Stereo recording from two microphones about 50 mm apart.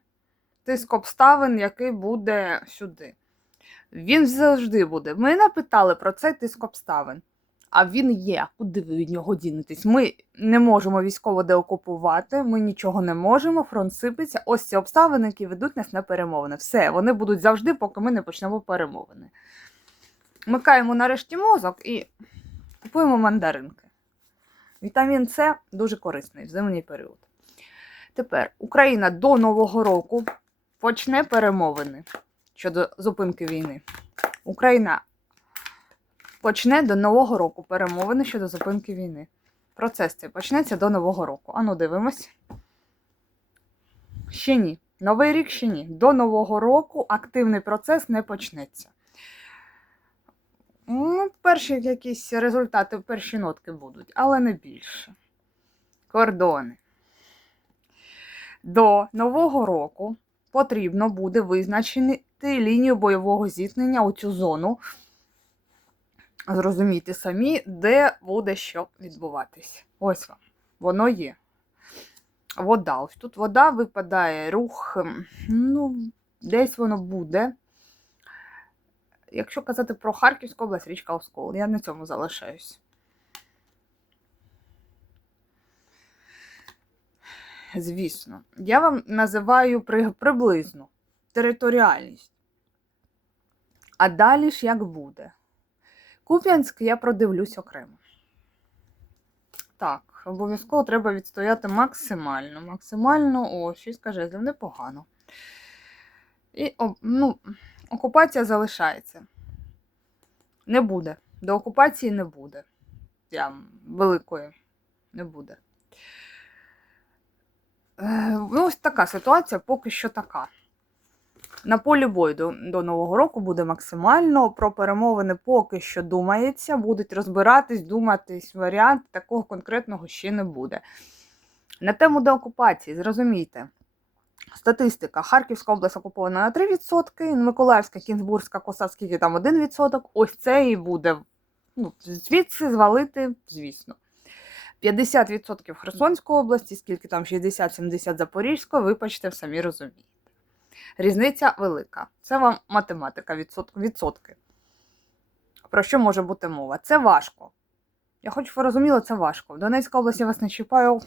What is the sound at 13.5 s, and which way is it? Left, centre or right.
Speech, right.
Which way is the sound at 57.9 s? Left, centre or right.
Centre.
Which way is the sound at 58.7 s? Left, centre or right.
Right.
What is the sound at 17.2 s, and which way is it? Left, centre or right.
Speech, right.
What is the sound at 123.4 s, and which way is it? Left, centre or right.
Speech, right.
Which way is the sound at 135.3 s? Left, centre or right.
Right.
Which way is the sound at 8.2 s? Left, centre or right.
Right.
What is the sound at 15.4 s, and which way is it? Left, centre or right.
Speech, right.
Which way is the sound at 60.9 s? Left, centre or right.
Centre.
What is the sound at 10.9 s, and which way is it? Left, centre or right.
Speech, right.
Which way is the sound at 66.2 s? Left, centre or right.
Right.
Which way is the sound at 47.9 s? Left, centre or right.
Right.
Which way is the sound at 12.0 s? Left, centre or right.
Right.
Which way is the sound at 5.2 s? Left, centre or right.
Centre.